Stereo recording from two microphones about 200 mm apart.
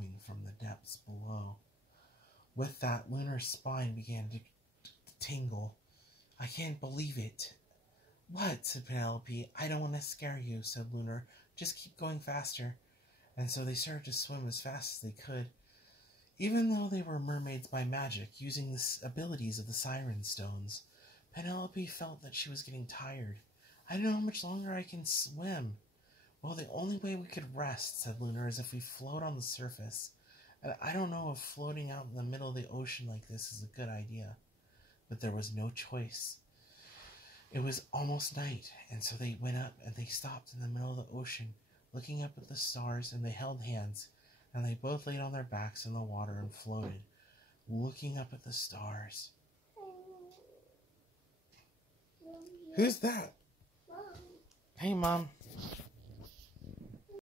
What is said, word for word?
from the depths below. With that, Lunar's spine began to, to tingle. I can't believe it. What? Said Penelope. I don't want to scare you, said Lunar. Just keep going faster. And so they started to swim as fast as they could. Even though they were mermaids by magic, using the abilities of the Siren Stones, Penelope felt that she was getting tired. I don't know how much longer I can swim. Well, the only way we could rest, said Lunar, is if we float on the surface. And I don't know if floating out in the middle of the ocean like this is a good idea. But there was no choice. It was almost night, and so they went up and they stopped in the middle of the ocean, looking up at the stars, and they held hands, and they both laid on their backs in the water and floated, looking up at the stars. Who's that? Mom. Hey, Mom.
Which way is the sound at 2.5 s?
50° left (ahead or behind).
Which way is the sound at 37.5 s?
50° left (ahead or behind).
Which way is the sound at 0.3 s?
50° left (ahead or behind).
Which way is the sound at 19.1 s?
45° left (ahead or behind).